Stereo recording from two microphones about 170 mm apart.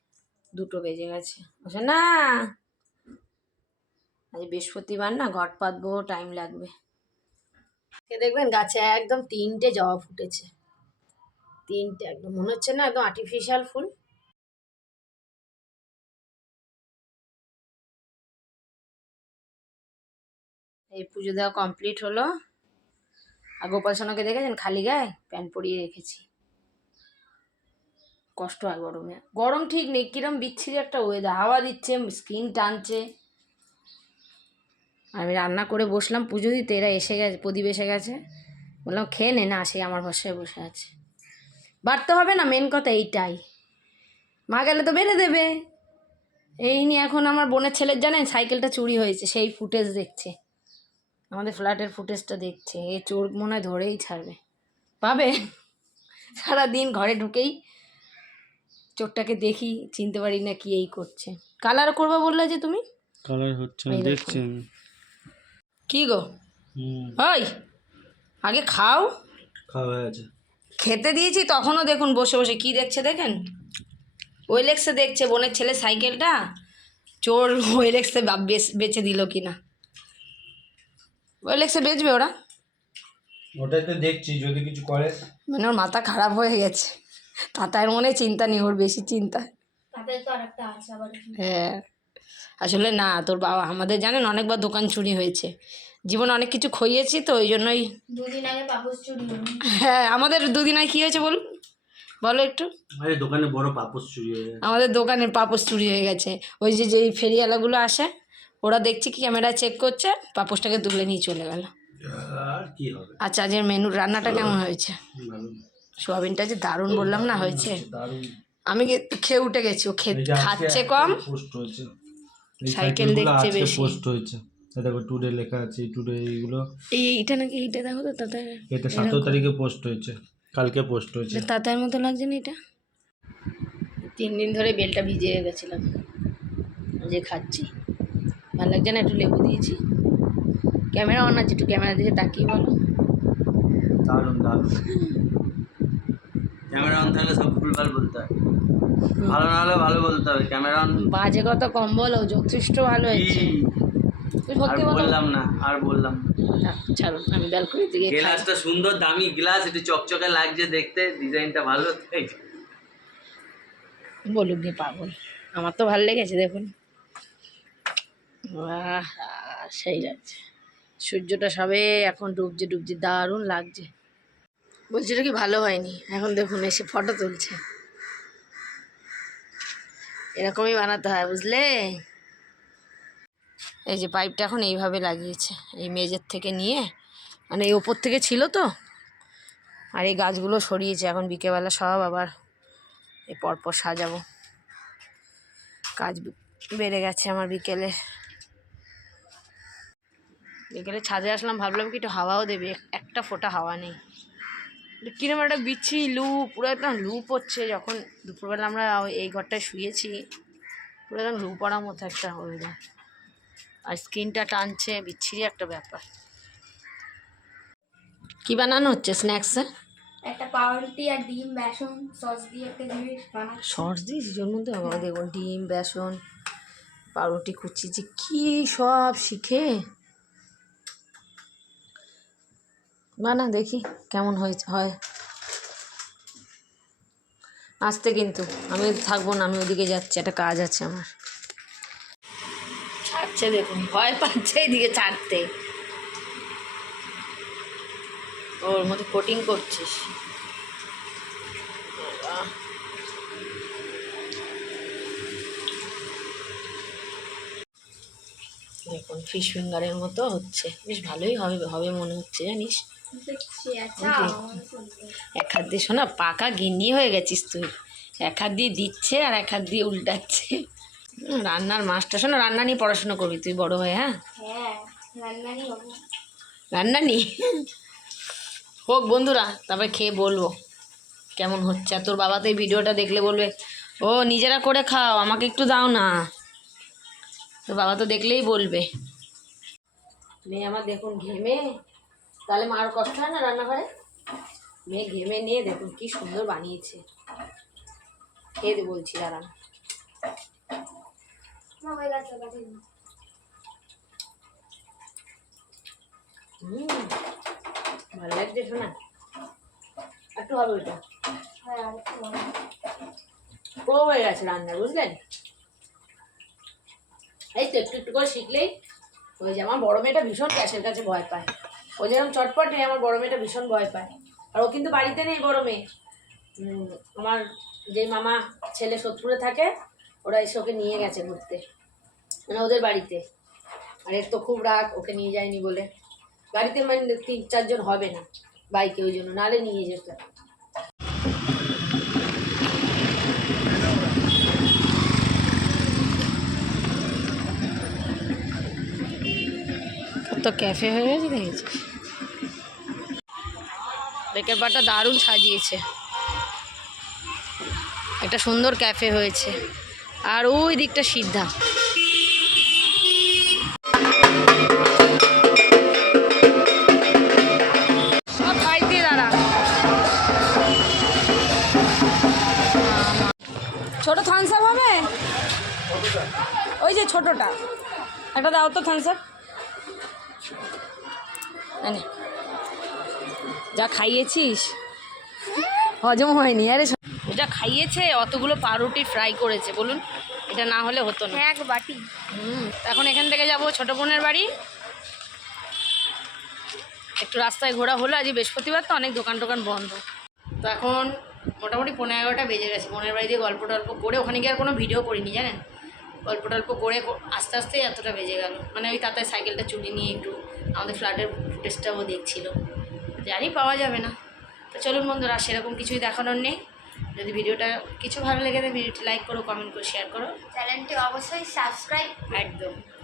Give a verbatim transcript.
দুটো বেজে গেছে। বসে না, আজ বৃহস্পতিবার না, ঘট পাতবো, টাইম লাগবে। দেখবেন গাছে একদম তিনটে জবা ফুটেছে, তিনটে একদম মনে হচ্ছে না একদম আর্টিফিশিয়াল ফুল। এই পুজো দেওয়া কমপ্লিট হলো। আর গোপাল সোনাকে দেখেছেন খালি গায়ে প্যান্ট পরিয়ে রেখেছি, কষ্ট হয় গরমে। গরম ঠিক নেই, কিরম বিচ্ছিরি একটা ওয়েদার, হাওয়া দিচ্ছে, স্কিন টানছে। আমি রান্না করে বসলাম পুজো দিতে, এরা এসে গেছে, প্রদীপ এসে গেছে, বললাম খেয়ে নে না, সে আমার ভরসায় বসে আছে। বাড়তে হবে না, মেন কথা এইটাই, মা গেলে তো বেড়ে দেবে। এই নিয়ে এখন আমার বোনের ছেলের জানেন সাইকেলটা চুরি হয়েছে, সেই ফুটেজ দেখছে, আমাদের ফ্ল্যাটের ফুটেজটা দেখছে। এ চোর মনে হয় ধরেই ছাড়বে, পাবে। সারাদিন ঘরে ঢুকেই চোরটাকে দেখি, চিনতে পারি না কি এই করছে। কালার করবো বললে যে তুমি, কালার হচ্ছে দেখছেন কি গো? ওই আগে খাও, খাওয়া আছে, খেতে দিয়েছি তখনও দেখুন বসে বসে কি দেখছে দেখেন, ওয়েলেক্সে দেখছে বোনের ছেলে সাইকেলটা, চোর ওয়েলেক্সে বেচে দিল কিনা। ওয়েলেক্সে বেচবে ওরা, ওটাই তো দেখছি যদি কিছু করে। মানে ওর মাথা খারাপ হয়ে গেছে, তাতার মনে চিন্তা নেই, ওর বেশি চিন্তা। হ্যাঁ আসলে না, তোর বাবা আমাদের জানেন অনেকবার দোকান চুরি হয়েছে, জীবনে অনেক কিছু খইয়েছি তো ওই জন্যই। দুদিন আগে পাপোশ চুরি। হ্যাঁ আমাদের দুদিন আগে কী হয়েছে বলুন, বলো একটু। আরে দোকানে বড় পাপোশ চুরি হয়ে গেছে, আমাদের দোকানে পাপোশ চুরি হয়ে গেছে। ওই যে যেই ফেরিওয়ালাগুলো আসে ওরা দেখছি কি ক্যামেরা চেক করছে, পাপোশটাকে তুলে নিয়ে চলে গেল। আর কি হবে? আচ্ছা আজকের মেনু রান্নাটা কেমন হয়েছে? সোয়াবিনটা যে দারুণ বললাম না হয়েছে, আমি খেয়ে উঠে গেছি। ও খাচ্ছে কম, সাইকেল দেখছে বেশি। পোস্ট হয়েছে দেখো, টুডে লেখা আছে, টুডে এইগুলো। এই এইটা নাকি, এইটা দেখো তো তাতে, এটা সতেরো তারিখে পোস্ট হয়েছে, কালকে পোস্ট হয়েছে। তাতার মতো লাগছে না এটা? তিন দিন ধরে বেলটা ভিজিয়ে গেছিলাম, যে খাচ্ছি ভালো লাগছে না, একটু লেবু দিয়েছি। ক্যামেরা অন আছে, একটু ক্যামেরা দিকে তাকিয়ে বলো। দারুণ দারুণ, ক্যামেরা অন থাকলে সব ভুলভাল বলতে হয়, ভালো না হলে ভালো বলতে হবে। ক্যামেরা অন বাজে কথা কম বলো, যথেষ্ট ভালো হয়েছে। বললাম না আর বললাম না, ছাড়ো, আমি ব্যালকনি থেকে। গ্লাসটা সুন্দর, দামি গ্লাস, এটা চকচকে লাগছে দেখতে, ডিজাইনটা ভালো। বলুক গে পাগল, আমার তো ভালো লেগেছে দেখুন, বাহ সেই লাগছে। সূর্যটা সবে এখন ডুবছে ডুবছে, দারুণ লাগছে। বলছি এটা কি ভালো হয়নি, এখন দেখুন এসে ফটো তুলছে। এরকমই বানাতে হয় বুঝলে। এই যে পাইপটা এখন এইভাবে লাগিয়েছে, এই মেজের থেকে নিয়ে, মানে এই ওপর থেকে ছিল তো, আর এই গাছগুলো সরিয়েছে। এখন বিকেলবেলা সব আবার এই পরপর সাজাবো, কাজ বেড়ে গেছে আমার বিকেলে। বিকেলে ছাদে আসলাম, ভাবলাম কি একটু হাওয়াও দেবে, একটা ফোঁটা হাওয়া নেই। কিরম একটা বিচ্ছি লু, পুরো একদম লু পড়ছে। যখন দুপুরবেলা আমরা এই ঘরটায় শুয়েছি, পুরো একদম লু পড়ার মতো একটা ওয়েদার, আর স্কিনটা টানছে, বিচ্ছিরি একটা ব্যাপার। কি বানানো হচ্ছে স্ন্যাক্সে? একটা পাউরুটি আর ডিম বেসন সস দিয়ে একটা জিনিস বানাচ্ছি। সস দিয়েছি ওর মধ্যে? আবার দেখুন ডিম বেসন পাউরুটি কুচিয়েছি, কি সব শিখে বানা দেখি কেমন হয়েছে হয়। আসতে কিন্তু আমি থাকবো না, আমি ওদিকে যাচ্ছি, একটা কাজ আছে আমার। ছাড়ছে দেখুন, ভয় পাচ্ছে এদিকে ছাড়তে। ওর মধ্যে কোটিং করছিস? দেখুন ফিশ ফিঙ্গারের মতো হচ্ছে, বেশ ভালোই হবে হবে মনে হচ্ছে জানিস। এক হাত দিয়ে শোনা পাকা গিন্নি হয়ে গেছিস তুই, এক হাত দিয়ে দিচ্ছে আর এক হাত দিয়ে উল্টাচ্ছে। রান্নার মাস্টার, শোনা রান্না নিয়ে পড়াশোনা করবি তুই বড় হয়ে। হ্যাঁ রান্না নিয়ে হোক বন্ধুরা, তারপরে খেয়ে বলবো কেমন হচ্ছে। আর তোর বাবা তো এই ভিডিওটা দেখলে বলবে ও নিজেরা করে খাও, আমাকে একটু দাও না। তোর বাবা তো দেখলেই বলবে। মেয়ে আমার দেখুন ঘেমে, তাহলে মার কষ্ট হয় না রান্নাঘরে। মেয়ে ঘেমে নিয়ে দেখুন কি সুন্দর বানিয়েছে। খেয়ে দে বলছি দাঁড়ান। হুম ভালো লাগছে শোনা, একটু হবে ওইটা। ও হয়ে গেছে রান্না, বুঝলেন? এই তো একটু একটু করে শিখলেই হয়ে যায়। আমার বড় মেয়েটা ভীষণ গ্যাসের কাছে ভয় পায়, ও যেরকম চটপট নেই, আমার বড় মেয়েটা ভীষণ ভয় পায়। আর ও কিন্তু বাড়িতে নেই বড় মেয়ে, আমার যে মামা ছেলে সোদপুরে থাকে ওরা এসে ওকে নিয়ে গেছে ঘুরতে, মানে ওদের বাড়িতে। আর এর তো খুব রাগ, ওকে নিয়ে যায়নি বলে। গাড়িতে মানে তিন চারজন হবে না বাইকে, ওই জন্য, নাহলে নিয়ে যেত। তো ক্যাফে হয়ে গেছে দেখেছিস। বেকের বারটা দারুণ সাজিয়েছে, একটা সুন্দর ক্যাফে হয়েছে। আর ওই দিকটা সিদ্ধা। ছোট থামস আপ হবে, ওই যে ছোটটা একটা দাও তো থামস আপ। যা খাইয়েছিস হজম হয়নি। আরে যা খাইয়েছে, অতগুলো পাউরুটি ফ্রাই করেছে, বলুন এটা না হলে হতো না। এক বাটি। হুম এখন এখান থেকে যাব ছোটো বোনের বাড়ি। একটু রাস্তায় ঘোরা হলো, আজ বৃহস্পতিবার তো অনেক দোকান টোকান বন্ধ। তো এখন মোটামুটি পনেরো এগারোটা বেজে গেছে। বোনের বাড়ি দিয়ে গল্প টল্প করে, ওখানে গিয়ে আর কোনো ভিডিও করিনি জানেন, গল্প টল্প করে আস্তে আস্তেই এতটা বেজে গেল। মানে ওই তাতে সাইকেলটা চুরি নিয়ে একটু আমাদের ফ্ল্যাটের ফুটেজটাও দেখছিল, জানি পাওয়া যাবে না। তো চলুন বন্ধুরা, সেরকম কিছুই দেখানোর নেই। যদি ভিডিওটা কিছু ভালো লেগে থাকে ভিডিওটি লাইক করো, কমেন্ট করো, শেয়ার করো, চ্যানেলটি অবশ্যই সাবস্ক্রাইব একদম।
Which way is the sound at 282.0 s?
5° right (ahead or behind).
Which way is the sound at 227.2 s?
Centre (ahead or behind).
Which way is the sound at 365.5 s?
50° left (ahead or behind).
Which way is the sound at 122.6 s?
10° right (ahead or behind).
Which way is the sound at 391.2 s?
15° right (ahead or behind).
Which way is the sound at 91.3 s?
15° right (ahead or behind).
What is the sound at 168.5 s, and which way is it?
Speech, 5° right (ahead or behind).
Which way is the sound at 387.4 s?
Centre (ahead or behind).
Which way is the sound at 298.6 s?
10° right (ahead or behind).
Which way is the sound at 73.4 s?
60° right (ahead or behind).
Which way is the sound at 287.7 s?
5° left (ahead or behind).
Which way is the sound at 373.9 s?
35° left (ahead or behind).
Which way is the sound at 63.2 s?
45° right (ahead or behind).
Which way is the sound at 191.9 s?
15° left (ahead or behind).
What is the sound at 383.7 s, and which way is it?
Speech, 30° left (ahead or behind).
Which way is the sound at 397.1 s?
5° right (ahead or behind).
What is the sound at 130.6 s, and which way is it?
Speech, 35° right (ahead or behind).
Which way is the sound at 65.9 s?
15° right (ahead or behind).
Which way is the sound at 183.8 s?
5° right (ahead or behind).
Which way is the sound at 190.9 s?
5° right (ahead or behind).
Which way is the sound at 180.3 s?
5° left (ahead or behind).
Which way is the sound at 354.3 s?
10° left (ahead or behind).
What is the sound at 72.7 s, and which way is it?
A woman's voice, 15° left (ahead or behind).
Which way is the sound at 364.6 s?
25° left (ahead or behind).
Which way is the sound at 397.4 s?
5° left (ahead or behind).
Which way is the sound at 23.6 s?
15° left (ahead or behind).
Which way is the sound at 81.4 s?
15° right (ahead or behind).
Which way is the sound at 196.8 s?
10° right (ahead or behind).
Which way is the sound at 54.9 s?
Centre (ahead or behind).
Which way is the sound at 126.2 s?
10° right (ahead or behind).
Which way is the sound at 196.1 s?
10° left (ahead or behind).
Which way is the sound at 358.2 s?
Centre (ahead or behind).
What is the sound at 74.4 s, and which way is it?
A woman's voice, 10° left (ahead or behind).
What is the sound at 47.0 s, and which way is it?
A woman's voice, 25° left (ahead or behind).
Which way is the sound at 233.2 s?
20° right (ahead or behind).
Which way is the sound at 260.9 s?
5° right (ahead or behind).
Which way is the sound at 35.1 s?
15° left (ahead or behind).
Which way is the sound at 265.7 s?
15° right (ahead or behind).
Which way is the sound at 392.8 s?
10° left (ahead or behind).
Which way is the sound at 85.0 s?
15° right (ahead or behind).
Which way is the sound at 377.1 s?
40° left (ahead or behind).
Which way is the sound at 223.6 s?
Centre (ahead or behind).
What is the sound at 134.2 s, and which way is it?
A woman's voice, 5° right (ahead or behind).